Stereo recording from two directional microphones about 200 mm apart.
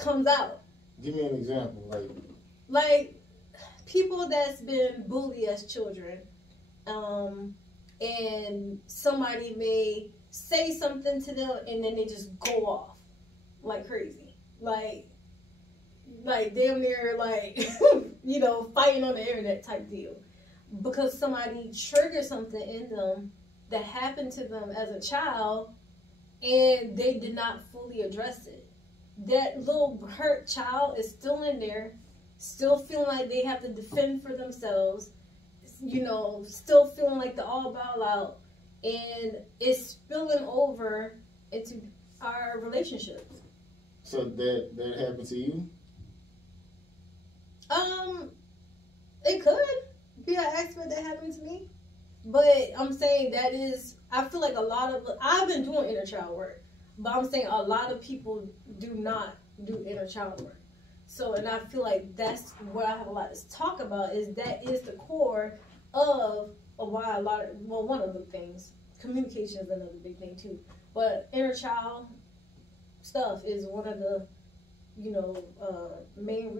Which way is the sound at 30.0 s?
15° left (ahead or behind).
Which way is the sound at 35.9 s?
15° left (ahead or behind).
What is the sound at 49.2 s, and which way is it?
A woman's voice, 15° left (ahead or behind).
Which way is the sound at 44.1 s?
15° right (ahead or behind).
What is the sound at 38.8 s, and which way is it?
Speech, 15° left (ahead or behind).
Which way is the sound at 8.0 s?
15° left (ahead or behind).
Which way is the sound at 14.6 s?
20° left (ahead or behind).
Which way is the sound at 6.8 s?
15° left (ahead or behind).